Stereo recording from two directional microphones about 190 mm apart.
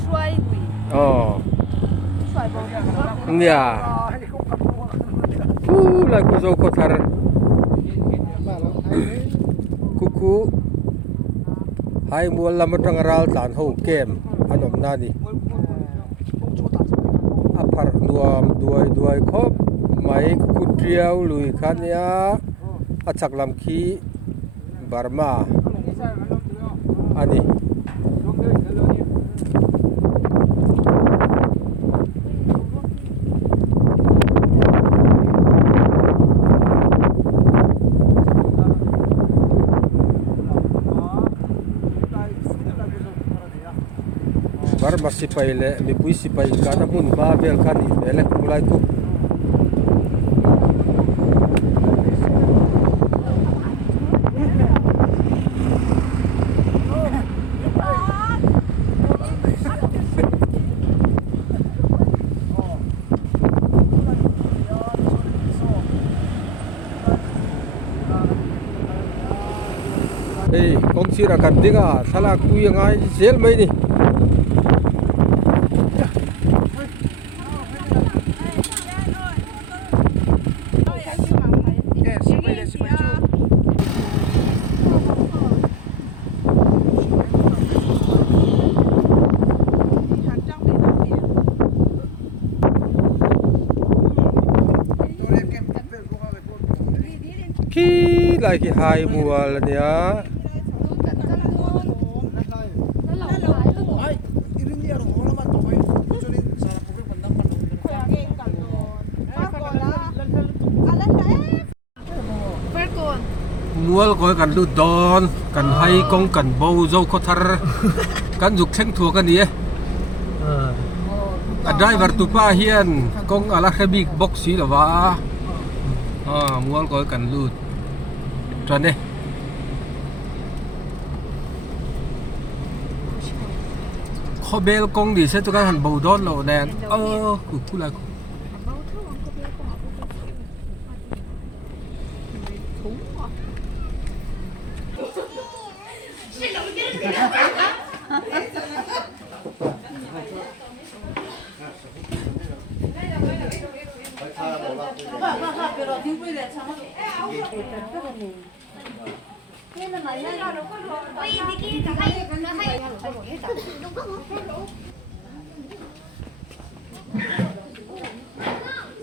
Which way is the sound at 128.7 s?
25° right (ahead or behind).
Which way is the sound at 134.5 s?
15° right (ahead or behind).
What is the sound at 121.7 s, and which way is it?
Speech, 15° right (ahead or behind).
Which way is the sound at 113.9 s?
15° right (ahead or behind).